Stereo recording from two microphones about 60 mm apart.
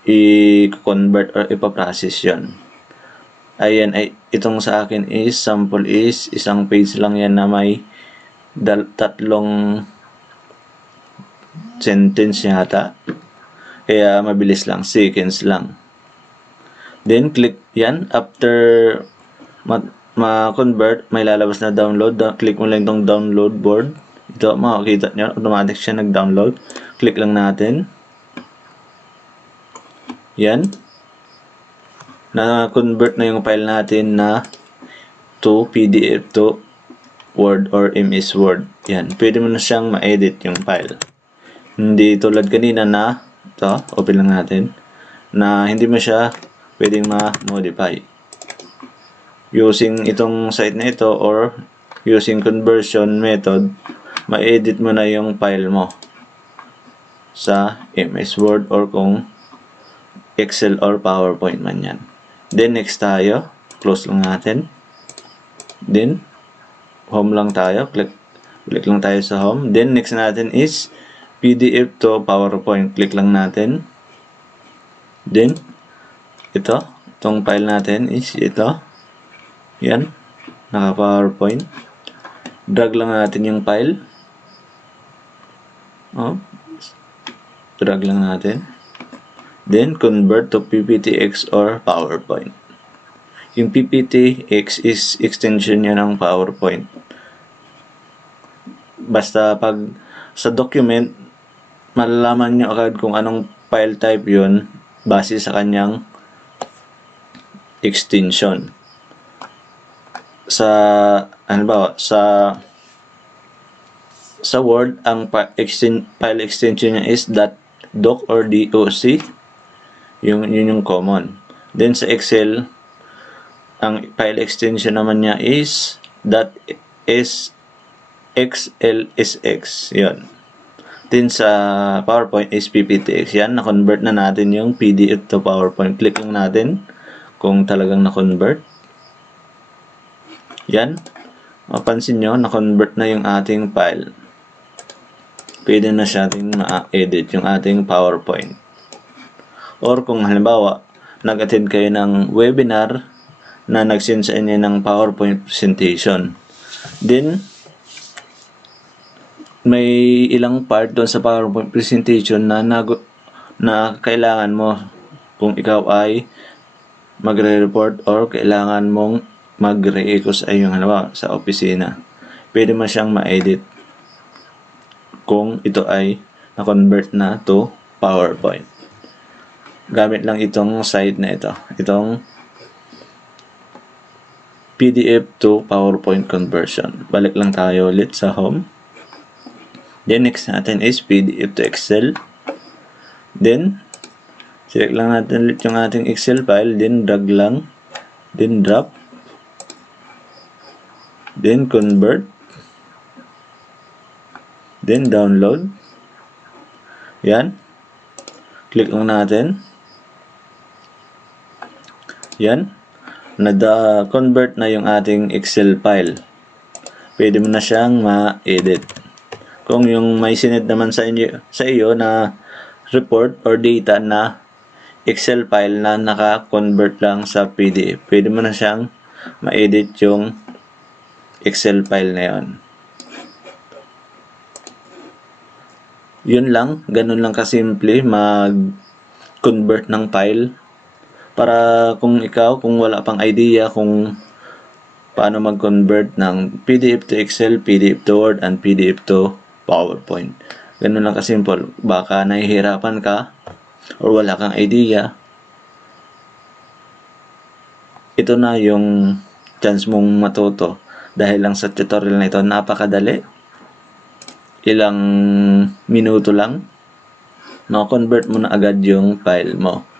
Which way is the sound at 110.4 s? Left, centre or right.
Centre.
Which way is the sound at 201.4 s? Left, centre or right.
Centre.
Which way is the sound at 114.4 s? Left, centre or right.
Centre.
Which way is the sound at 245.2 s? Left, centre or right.
Centre.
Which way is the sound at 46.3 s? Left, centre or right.
Left.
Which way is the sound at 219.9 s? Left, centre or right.
Centre.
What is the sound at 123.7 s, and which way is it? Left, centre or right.
Speech, centre.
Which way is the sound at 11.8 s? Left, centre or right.
Centre.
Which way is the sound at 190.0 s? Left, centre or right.
Centre.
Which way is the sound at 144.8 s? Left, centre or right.
Left.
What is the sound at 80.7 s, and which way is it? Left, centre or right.
Speech, centre.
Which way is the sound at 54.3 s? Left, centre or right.
Centre.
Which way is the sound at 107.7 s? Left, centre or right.
Centre.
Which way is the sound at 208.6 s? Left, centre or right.
Centre.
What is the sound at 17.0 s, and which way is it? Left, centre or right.
Speech, centre.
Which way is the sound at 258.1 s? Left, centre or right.
Centre.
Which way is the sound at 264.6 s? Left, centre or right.
Centre.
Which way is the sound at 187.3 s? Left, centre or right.
Centre.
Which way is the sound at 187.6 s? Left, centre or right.
Centre.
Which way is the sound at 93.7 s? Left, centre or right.
Centre.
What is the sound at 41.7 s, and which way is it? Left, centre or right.
Speech, centre.